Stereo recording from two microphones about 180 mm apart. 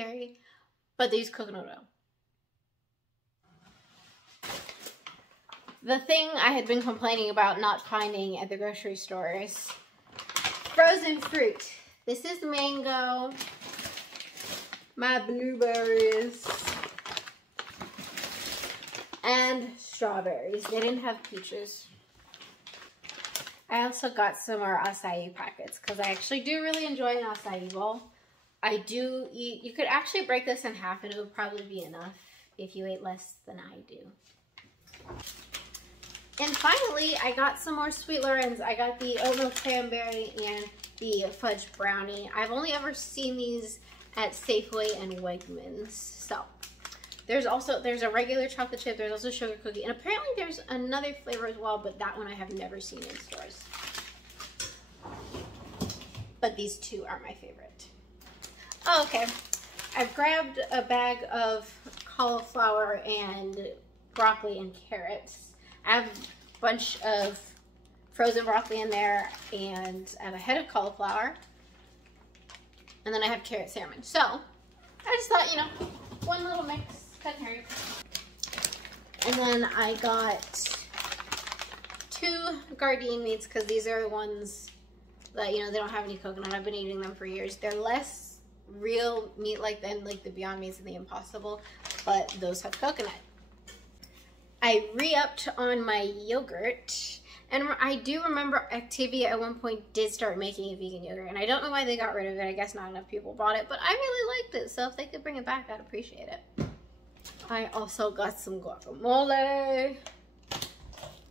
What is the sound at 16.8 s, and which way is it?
Typing, 5° left (ahead or behind).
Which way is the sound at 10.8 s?
10° left (ahead or behind).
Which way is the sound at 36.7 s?
10° left (ahead or behind).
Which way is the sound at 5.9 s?
10° right (ahead or behind).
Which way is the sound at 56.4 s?
5° left (ahead or behind).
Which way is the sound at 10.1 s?
30° right (ahead or behind).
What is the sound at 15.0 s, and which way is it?
Speech, 5° left (ahead or behind).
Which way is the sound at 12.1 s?
Centre (ahead or behind).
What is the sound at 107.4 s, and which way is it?
A woman's voice, 10° right (ahead or behind).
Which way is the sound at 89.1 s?
Centre (ahead or behind).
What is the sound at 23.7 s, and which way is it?
A woman's voice, 10° left (ahead or behind).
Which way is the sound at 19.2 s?
5° left (ahead or behind).